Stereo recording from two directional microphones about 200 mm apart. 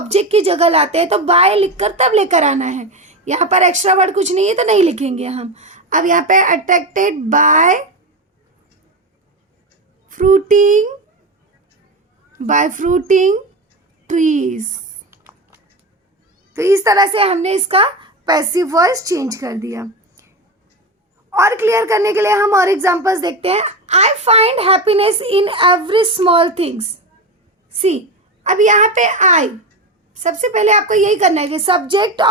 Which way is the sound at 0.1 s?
30° right (ahead or behind).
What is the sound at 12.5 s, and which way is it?
A woman's voice, 40° right (ahead or behind).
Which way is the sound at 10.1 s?
40° right (ahead or behind).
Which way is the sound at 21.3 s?
15° right (ahead or behind).